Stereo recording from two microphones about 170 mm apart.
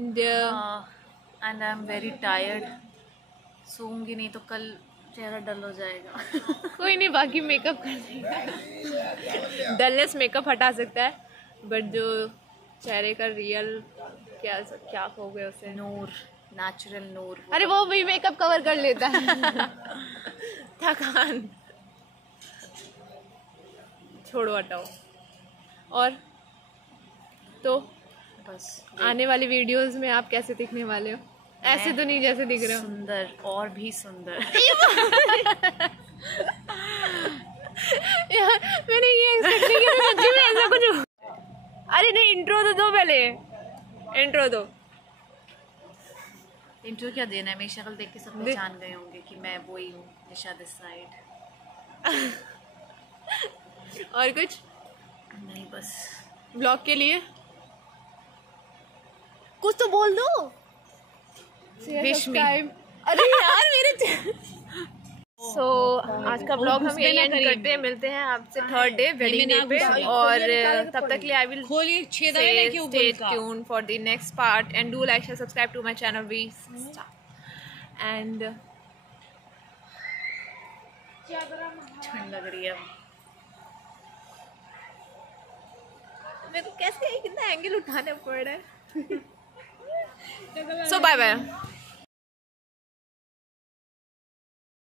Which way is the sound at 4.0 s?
15° left (ahead or behind).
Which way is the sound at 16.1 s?
20° left (ahead or behind).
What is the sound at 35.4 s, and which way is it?
Chuckle, 25° left (ahead or behind).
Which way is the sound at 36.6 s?
15° left (ahead or behind).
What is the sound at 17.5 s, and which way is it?
A woman's voice, 10° right (ahead or behind).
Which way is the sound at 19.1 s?
20° left (ahead or behind).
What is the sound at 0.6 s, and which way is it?
A woman's voice, 5° left (ahead or behind).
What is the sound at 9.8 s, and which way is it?
A woman's voice, 10° right (ahead or behind).